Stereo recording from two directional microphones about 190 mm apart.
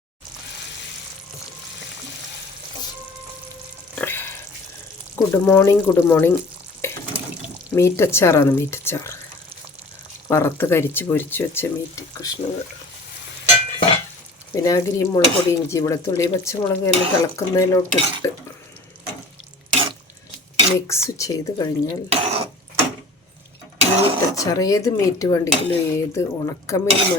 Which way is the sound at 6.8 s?
15° left (ahead or behind).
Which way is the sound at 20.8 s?
15° left (ahead or behind).